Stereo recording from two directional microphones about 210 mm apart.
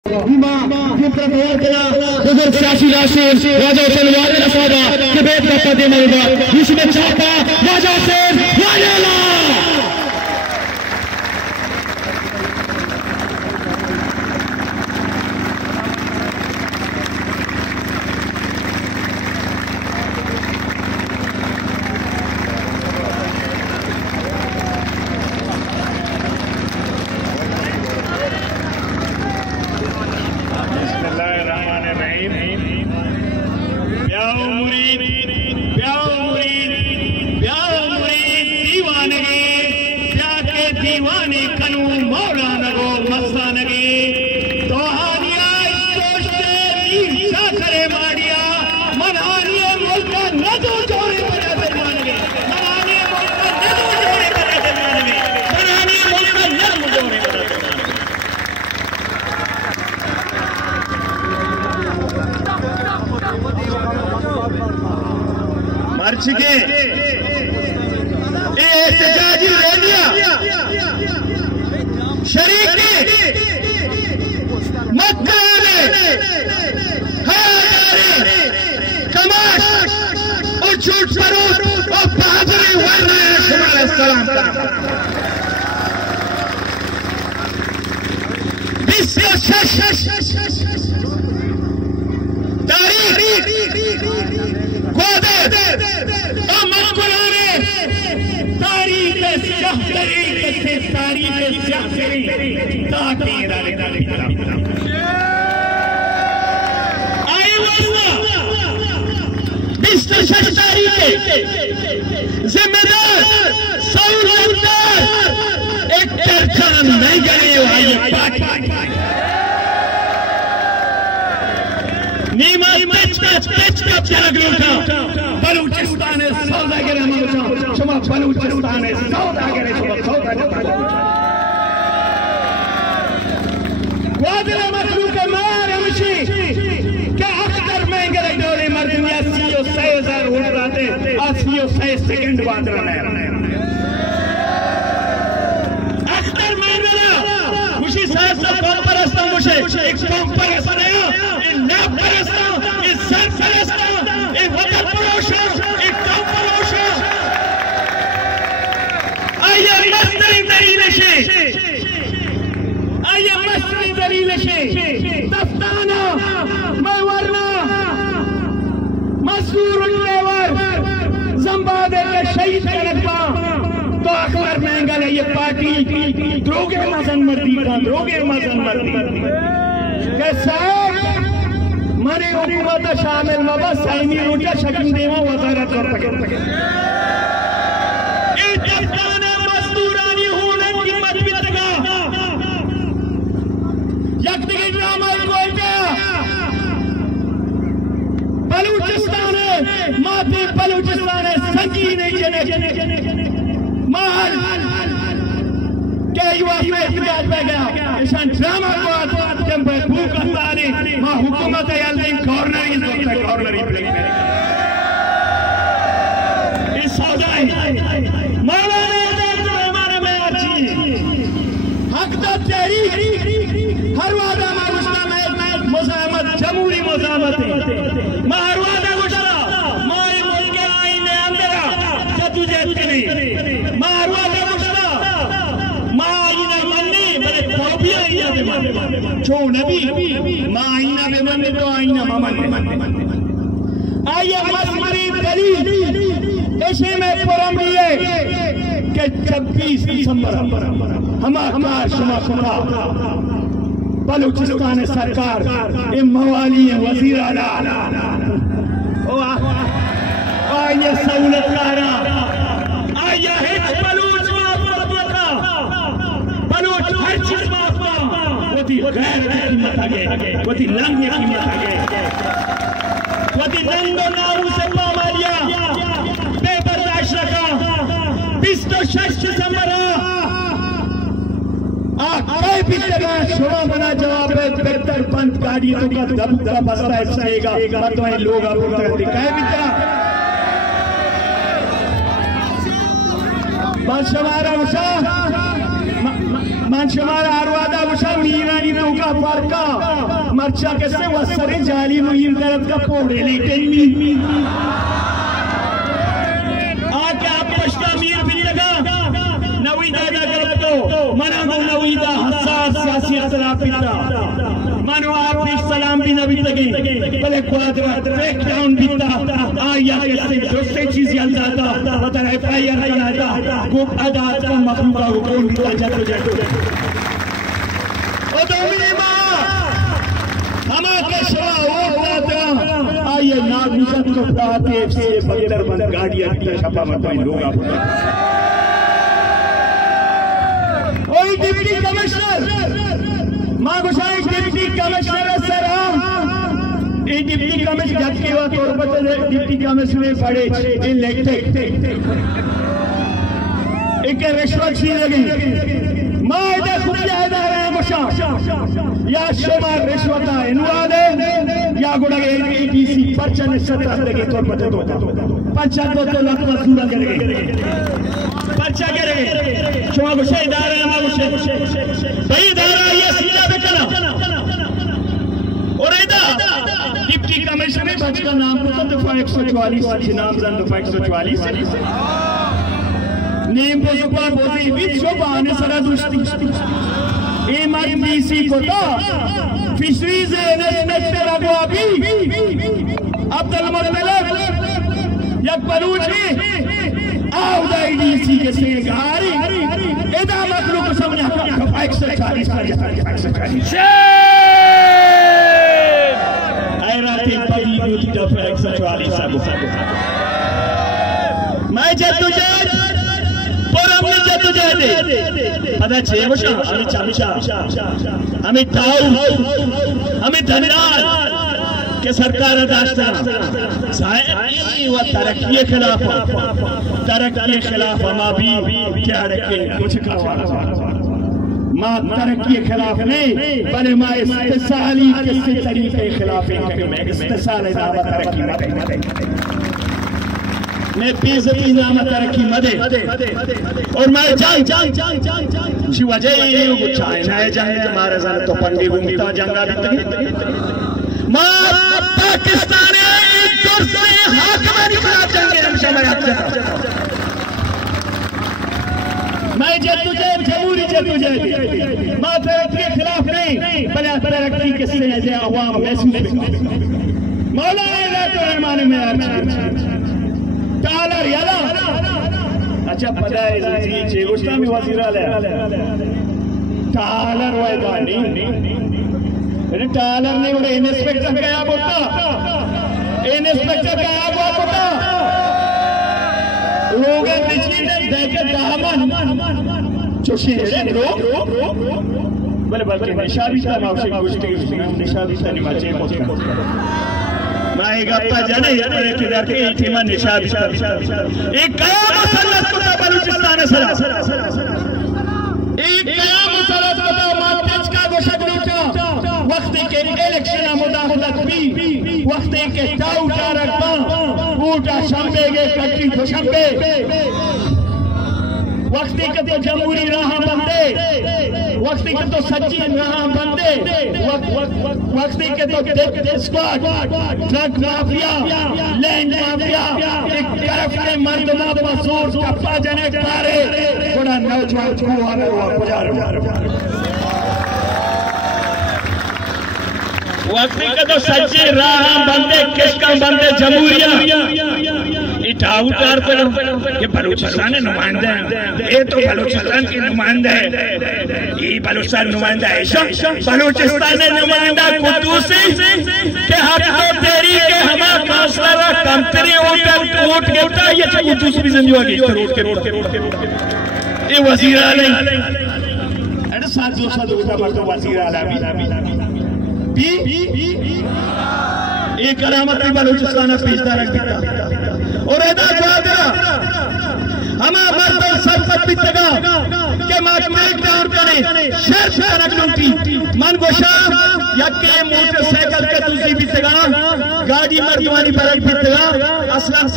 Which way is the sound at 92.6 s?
15° right (ahead or behind).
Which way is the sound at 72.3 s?
20° right (ahead or behind).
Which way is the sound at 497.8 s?
15° right (ahead or behind).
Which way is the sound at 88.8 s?
15° right (ahead or behind).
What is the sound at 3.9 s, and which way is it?
Speech, 25° right (ahead or behind).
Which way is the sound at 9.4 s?
30° right (ahead or behind).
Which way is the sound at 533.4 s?
50° right (ahead or behind).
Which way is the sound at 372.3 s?
20° right (ahead or behind).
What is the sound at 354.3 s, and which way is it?
A man's voice, 55° right (ahead or behind).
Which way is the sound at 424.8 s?
20° right (ahead or behind).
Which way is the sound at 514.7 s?
50° right (ahead or behind).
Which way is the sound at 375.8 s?
25° right (ahead or behind).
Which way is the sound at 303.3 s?
40° right (ahead or behind).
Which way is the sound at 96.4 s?
25° right (ahead or behind).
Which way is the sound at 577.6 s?
15° right (ahead or behind).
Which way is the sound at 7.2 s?
30° right (ahead or behind).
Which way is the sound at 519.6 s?
50° right (ahead or behind).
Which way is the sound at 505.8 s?
20° right (ahead or behind).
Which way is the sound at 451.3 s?
15° right (ahead or behind).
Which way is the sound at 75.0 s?
20° right (ahead or behind).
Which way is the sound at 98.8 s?
45° right (ahead or behind).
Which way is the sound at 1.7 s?
30° right (ahead or behind).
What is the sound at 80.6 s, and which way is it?
Music, 20° right (ahead or behind).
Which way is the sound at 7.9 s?
30° right (ahead or behind).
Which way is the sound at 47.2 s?
40° right (ahead or behind).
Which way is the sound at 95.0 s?
15° right (ahead or behind).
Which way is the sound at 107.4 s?
30° right (ahead or behind).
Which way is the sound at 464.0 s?
50° right (ahead or behind).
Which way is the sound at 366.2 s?
50° right (ahead or behind).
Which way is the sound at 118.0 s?
30° right (ahead or behind).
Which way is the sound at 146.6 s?
30° right (ahead or behind).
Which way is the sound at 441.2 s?
25° right (ahead or behind).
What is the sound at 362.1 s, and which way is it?
A man's voice, 55° right (ahead or behind).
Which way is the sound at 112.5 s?
20° right (ahead or behind).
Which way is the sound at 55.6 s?
30° right (ahead or behind).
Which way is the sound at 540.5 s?
Centre (ahead or behind).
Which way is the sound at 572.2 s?
20° right (ahead or behind).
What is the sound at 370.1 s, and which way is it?
A man's voice, 30° right (ahead or behind).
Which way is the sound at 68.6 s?
20° right (ahead or behind).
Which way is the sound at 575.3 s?
15° right (ahead or behind).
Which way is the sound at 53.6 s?
45° right (ahead or behind).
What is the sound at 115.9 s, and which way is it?
Speech, 20° right (ahead or behind).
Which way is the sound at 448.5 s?
15° right (ahead or behind).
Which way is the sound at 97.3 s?
45° right (ahead or behind).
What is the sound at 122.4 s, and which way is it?
A man's voice, 25° right (ahead or behind).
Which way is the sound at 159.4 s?
10° right (ahead or behind).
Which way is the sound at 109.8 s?
20° right (ahead or behind).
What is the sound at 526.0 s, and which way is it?
A man's voice, 50° right (ahead or behind).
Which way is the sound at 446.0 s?
20° right (ahead or behind).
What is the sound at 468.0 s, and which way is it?
A man's voice, 50° right (ahead or behind).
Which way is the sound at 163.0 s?
45° right (ahead or behind).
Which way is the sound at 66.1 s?
20° right (ahead or behind).